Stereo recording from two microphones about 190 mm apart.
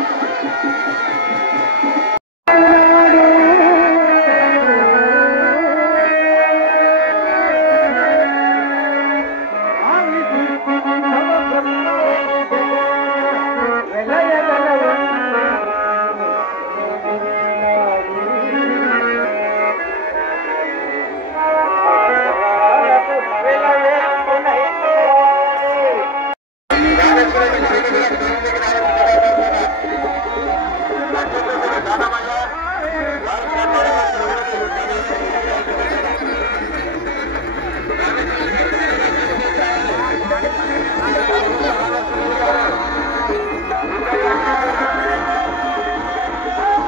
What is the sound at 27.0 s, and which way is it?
Music, 65° left (ahead or behind).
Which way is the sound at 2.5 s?
55° left (ahead or behind).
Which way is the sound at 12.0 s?
30° left (ahead or behind).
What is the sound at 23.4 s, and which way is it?
Music, centre (ahead or behind).